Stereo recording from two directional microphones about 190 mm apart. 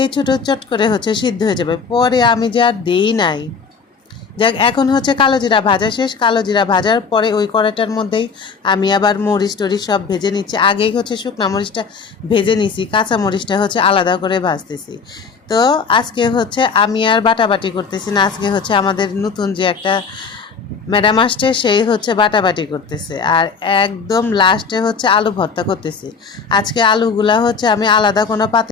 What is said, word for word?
এই ছোটো চট করে হচ্ছে সিদ্ধ হয়ে যাবে। পরে আমি যে আর দেই নাই, যাক এখন হচ্ছে কালো জিরা ভাজা শেষ। কালো জিরা ভাজার পরে ওই কড়াইটার মধ্যেই আমি আবার মরিচ টরিচ সব ভেজে নিচ্ছি। আগেই হচ্ছে শুকনো মরিচটা ভেজে নিছি, কাঁচা মরিচটা হচ্ছে আলাদা করে ভাজতেছি। তো আজকে হচ্ছে আমি আর বাটাবাটি করতেছি না, আজকে হচ্ছে আমাদের নতুন যে একটা ম্যাডাম আসছে সেই হচ্ছে বাটাবাটি করতেছে। আর একদম লাস্টে হচ্ছে আলু ভর্তা করতেছি। আজকে আলুগুলা হচ্ছে আমি আলাদা কোনো পাত্রে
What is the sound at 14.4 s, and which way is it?
Speech, 25° left (ahead or behind).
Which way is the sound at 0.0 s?
25° left (ahead or behind).